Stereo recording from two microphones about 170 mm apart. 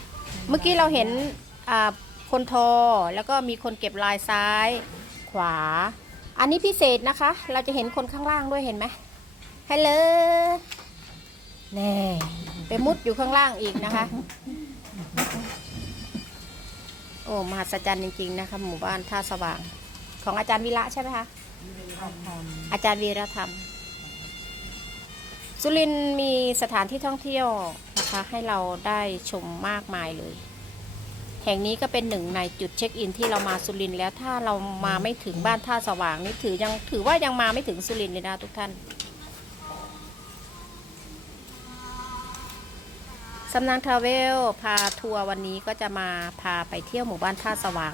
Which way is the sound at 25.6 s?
10° right (ahead or behind).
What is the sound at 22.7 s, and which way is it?
Speech, 15° right (ahead or behind).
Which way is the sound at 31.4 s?
5° right (ahead or behind).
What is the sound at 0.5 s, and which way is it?
A woman's voice, 10° right (ahead or behind).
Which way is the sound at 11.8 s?
15° right (ahead or behind).